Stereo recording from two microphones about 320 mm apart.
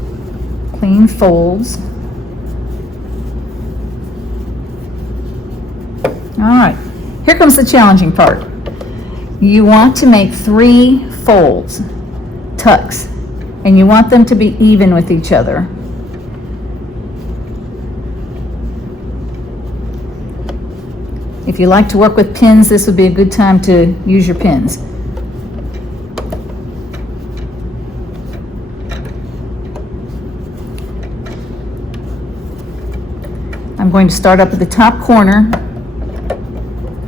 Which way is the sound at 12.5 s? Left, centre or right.
Centre.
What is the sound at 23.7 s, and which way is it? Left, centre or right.
A woman's voice, left.